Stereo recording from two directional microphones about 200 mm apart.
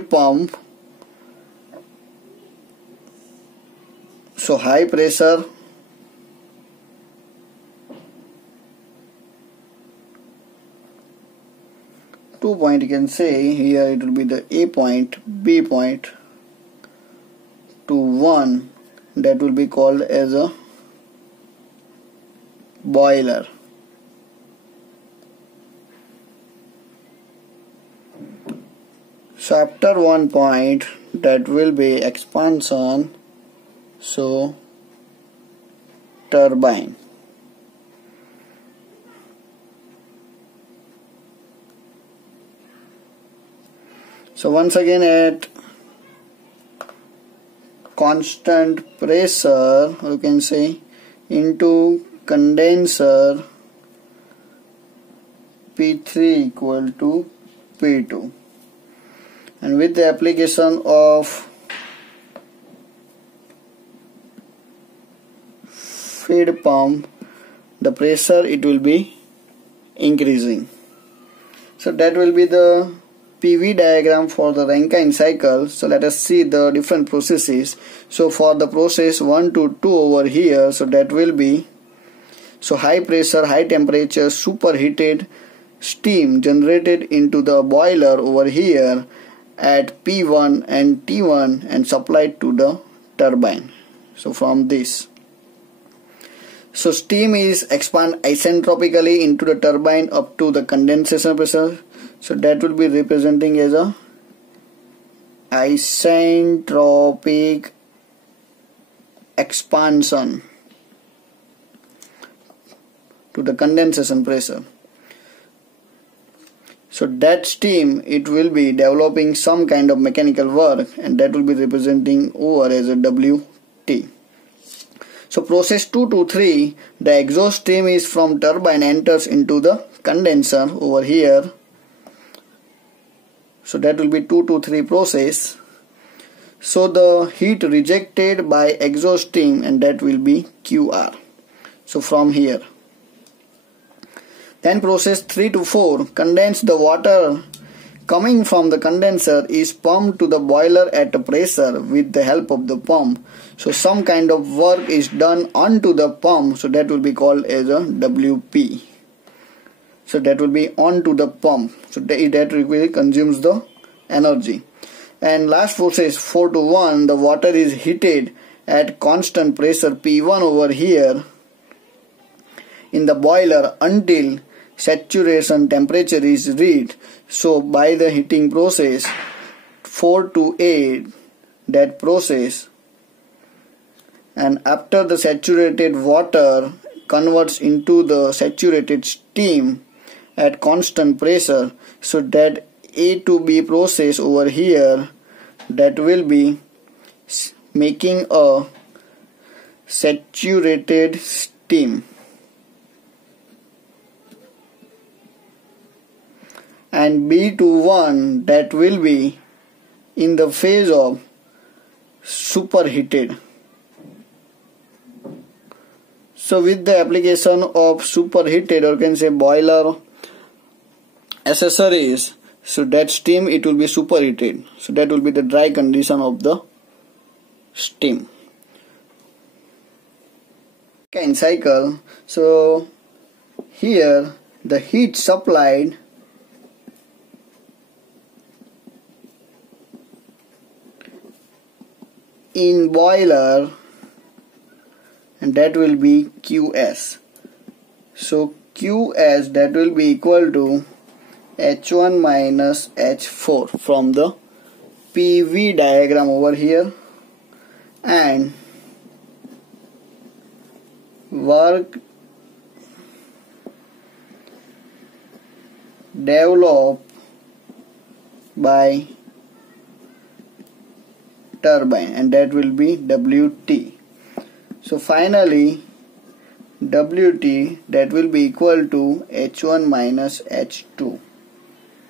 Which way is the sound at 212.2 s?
40° right (ahead or behind).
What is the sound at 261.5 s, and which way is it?
Speech, 45° right (ahead or behind).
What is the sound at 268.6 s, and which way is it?
Speech, 45° right (ahead or behind).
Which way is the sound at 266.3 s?
50° right (ahead or behind).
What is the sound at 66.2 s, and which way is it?
Speech, 40° right (ahead or behind).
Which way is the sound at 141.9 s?
45° right (ahead or behind).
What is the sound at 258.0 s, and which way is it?
Speech, 50° right (ahead or behind).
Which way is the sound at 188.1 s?
40° right (ahead or behind).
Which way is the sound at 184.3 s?
40° right (ahead or behind).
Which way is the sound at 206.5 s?
40° right (ahead or behind).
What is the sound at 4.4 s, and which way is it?
Speech, 45° right (ahead or behind).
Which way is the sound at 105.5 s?
40° right (ahead or behind).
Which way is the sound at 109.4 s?
45° right (ahead or behind).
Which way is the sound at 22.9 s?
45° right (ahead or behind).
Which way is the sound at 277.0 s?
45° right (ahead or behind).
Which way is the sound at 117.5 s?
45° right (ahead or behind).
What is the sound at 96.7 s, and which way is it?
Speech, 45° right (ahead or behind).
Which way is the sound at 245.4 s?
45° right (ahead or behind).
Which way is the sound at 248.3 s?
50° right (ahead or behind).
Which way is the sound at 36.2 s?
25° right (ahead or behind).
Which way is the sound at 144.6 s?
45° right (ahead or behind).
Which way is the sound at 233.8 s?
45° right (ahead or behind).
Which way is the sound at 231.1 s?
45° right (ahead or behind).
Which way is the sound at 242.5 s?
45° right (ahead or behind).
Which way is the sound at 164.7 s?
40° right (ahead or behind).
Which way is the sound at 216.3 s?
45° right (ahead or behind).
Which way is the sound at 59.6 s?
45° right (ahead or behind).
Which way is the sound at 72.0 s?
45° right (ahead or behind).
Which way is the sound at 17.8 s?
45° right (ahead or behind).